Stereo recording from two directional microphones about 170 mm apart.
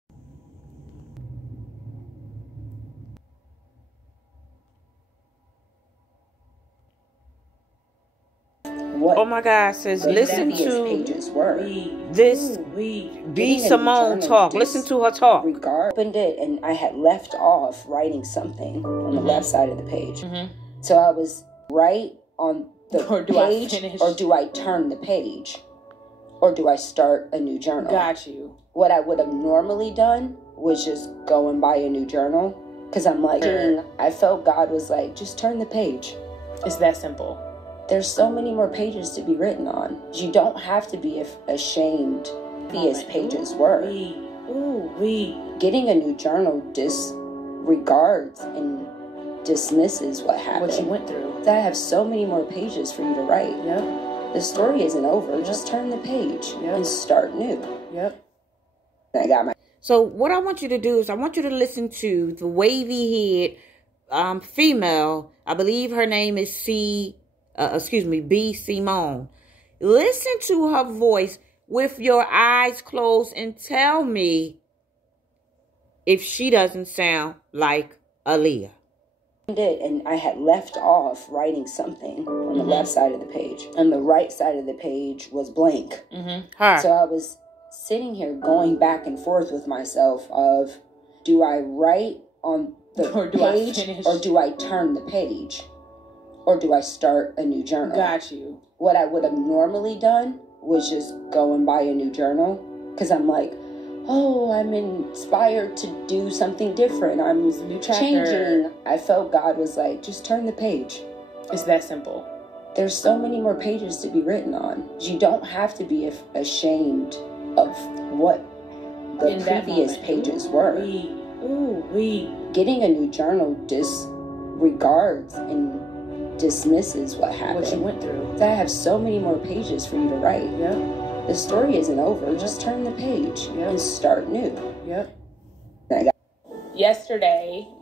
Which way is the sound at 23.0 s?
25° left (ahead or behind).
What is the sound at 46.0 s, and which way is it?
Speech, 20° left (ahead or behind).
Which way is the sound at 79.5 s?
25° left (ahead or behind).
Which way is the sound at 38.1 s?
20° left (ahead or behind).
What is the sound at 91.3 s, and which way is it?
Speech, 25° left (ahead or behind).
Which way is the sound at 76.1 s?
10° right (ahead or behind).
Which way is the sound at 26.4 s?
25° left (ahead or behind).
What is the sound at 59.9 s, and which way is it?
A woman's voice, 10° right (ahead or behind).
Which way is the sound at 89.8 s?
5° right (ahead or behind).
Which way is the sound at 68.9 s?
10° right (ahead or behind).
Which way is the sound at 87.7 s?
25° left (ahead or behind).